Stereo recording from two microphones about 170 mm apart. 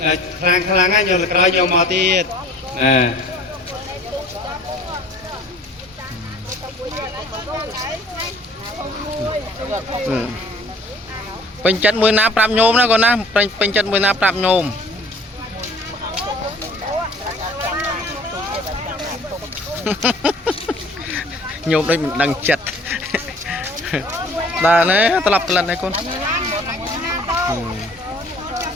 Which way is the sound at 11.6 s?
10° right (ahead or behind).